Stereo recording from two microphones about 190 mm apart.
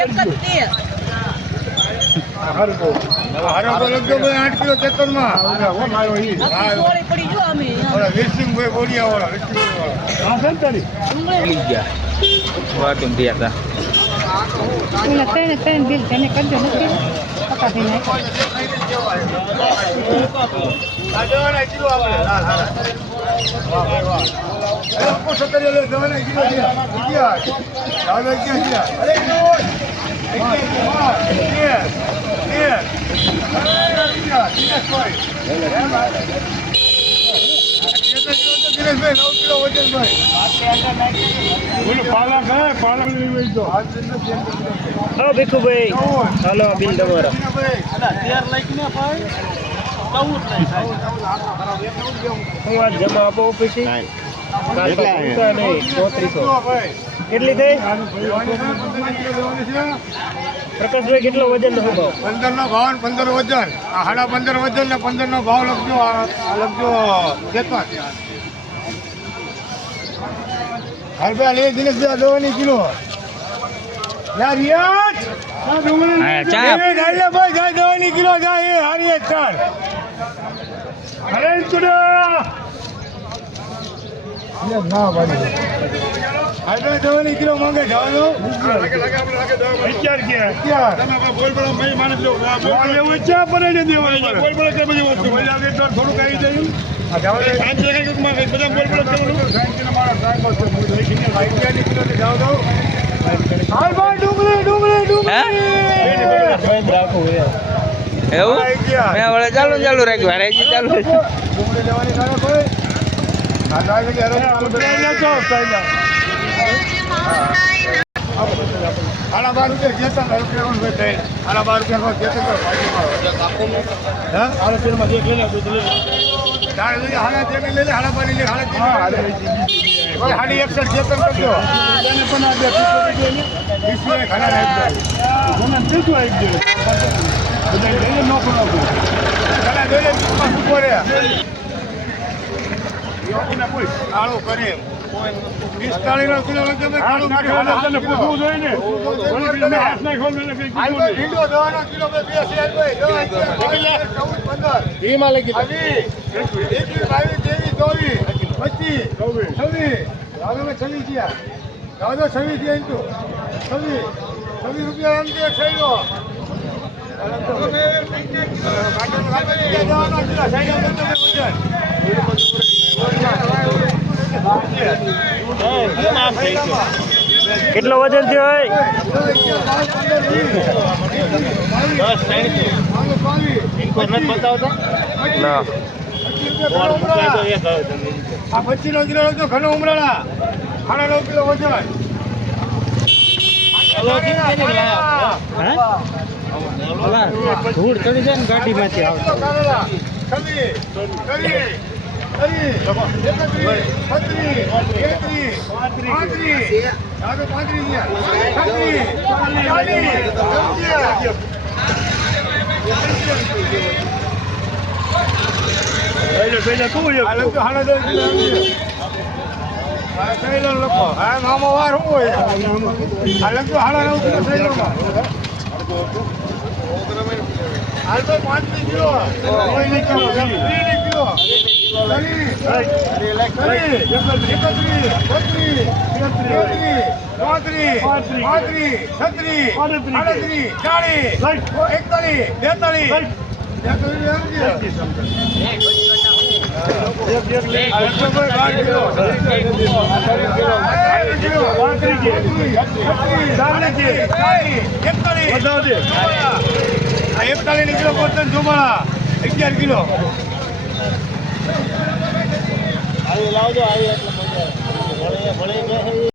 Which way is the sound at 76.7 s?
15° right (ahead or behind).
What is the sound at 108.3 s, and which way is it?
Speech, centre (ahead or behind).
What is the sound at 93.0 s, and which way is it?
A man's voice, 65° right (ahead or behind).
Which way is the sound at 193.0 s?
55° right (ahead or behind).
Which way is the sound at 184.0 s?
5° left (ahead or behind).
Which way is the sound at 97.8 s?
45° right (ahead or behind).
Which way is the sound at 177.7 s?
5° left (ahead or behind).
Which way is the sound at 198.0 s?
65° left (ahead or behind).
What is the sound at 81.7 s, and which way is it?
Speech, 45° right (ahead or behind).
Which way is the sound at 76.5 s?
5° left (ahead or behind).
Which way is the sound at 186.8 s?
Centre (ahead or behind).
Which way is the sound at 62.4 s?
Centre (ahead or behind).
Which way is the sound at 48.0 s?
10° left (ahead or behind).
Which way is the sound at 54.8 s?
45° right (ahead or behind).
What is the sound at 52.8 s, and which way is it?
A man's voice, 40° left (ahead or behind).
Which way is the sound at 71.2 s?
20° left (ahead or behind).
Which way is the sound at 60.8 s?
45° left (ahead or behind).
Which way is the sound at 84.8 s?
15° right (ahead or behind).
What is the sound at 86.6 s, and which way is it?
A man's voice, 25° right (ahead or behind).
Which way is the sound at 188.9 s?
10° left (ahead or behind).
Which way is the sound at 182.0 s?
5° left (ahead or behind).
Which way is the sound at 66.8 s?
Centre (ahead or behind).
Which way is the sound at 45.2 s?
45° left (ahead or behind).